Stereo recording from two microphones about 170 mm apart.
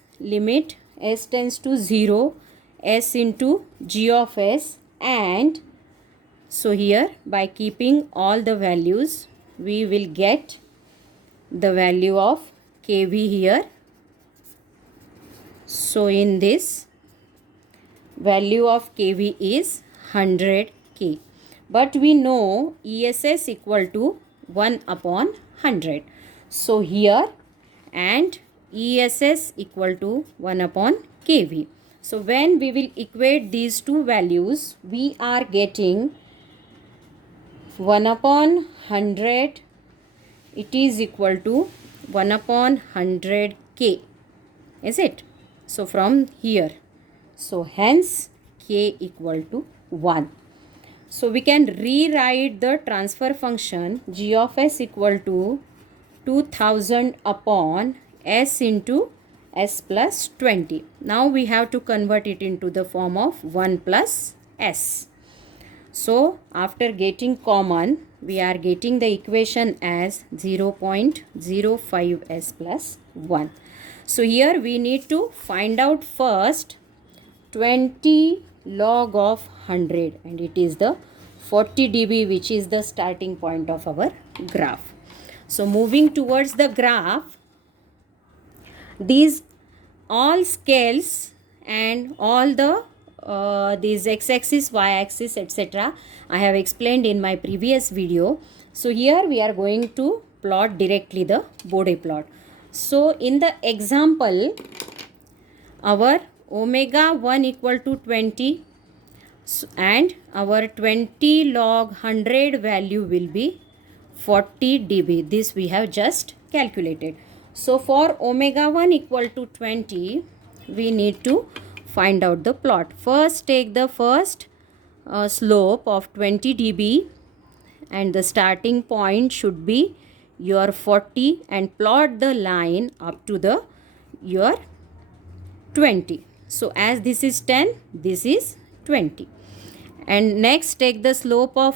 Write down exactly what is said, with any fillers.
limit s tends to zero, s into g of s, and so here by keeping all the values we will get the value of kV here. So in this value of kV is one hundred K, but we know E S S equal to one upon one hundred. So here and E S S equal to one upon kV. So when we will equate these two values, we are getting one upon one hundred, it is equal to one upon one hundred K, is it? So from here, so hence K equal to one. So we can rewrite the transfer function g of s equal to two thousand upon s into s plus twenty. Now we have to convert it into the form of one plus s. So after getting common, we are getting the equation as zero point zero five s plus one. So here we need to find out first twenty log of one hundred, and it is the forty D B which is the starting point of our graph. So moving towards the graph, these all scales and all the uh, these x-axis, y-axis, et cetera I have explained in my previous video. So here we are going to plot directly the Bode plot. So in the example, our omega one equal to twenty and our twenty log one hundred value will be forty D B. This we have just calculated. So for omega one equal to twenty, we need to find out the plot. First take the first uh, slope of twenty D B, and the starting point should be your forty, and plot the line up to the your twenty. So as this is ten, this is twenty. And next take the slope of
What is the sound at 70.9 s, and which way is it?
A woman's voice, 50° right (ahead or behind).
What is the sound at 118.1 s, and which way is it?
A woman's voice, 40° right (ahead or behind).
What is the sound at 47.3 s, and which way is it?
A woman's voice, 30° right (ahead or behind).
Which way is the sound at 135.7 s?
50° right (ahead or behind).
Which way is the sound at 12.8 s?
50° right (ahead or behind).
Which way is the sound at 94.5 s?
45° right (ahead or behind).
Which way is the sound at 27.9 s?
45° right (ahead or behind).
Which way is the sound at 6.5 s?
45° right (ahead or behind).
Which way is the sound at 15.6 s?
45° right (ahead or behind).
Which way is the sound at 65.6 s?
50° right (ahead or behind).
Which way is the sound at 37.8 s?
30° right (ahead or behind).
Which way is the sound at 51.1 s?
40° right (ahead or behind).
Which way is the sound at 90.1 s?
45° right (ahead or behind).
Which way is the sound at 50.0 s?
30° right (ahead or behind).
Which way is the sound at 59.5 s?
35° right (ahead or behind).